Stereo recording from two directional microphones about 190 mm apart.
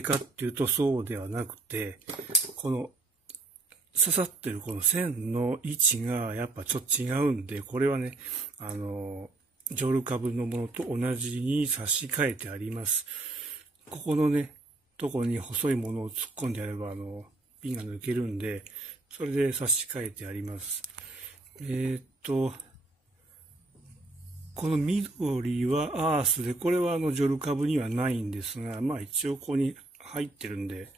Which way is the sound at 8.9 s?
15° right (ahead or behind).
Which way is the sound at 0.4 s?
10° right (ahead or behind).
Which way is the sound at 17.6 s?
5° right (ahead or behind).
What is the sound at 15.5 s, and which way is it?
Speech, 5° right (ahead or behind).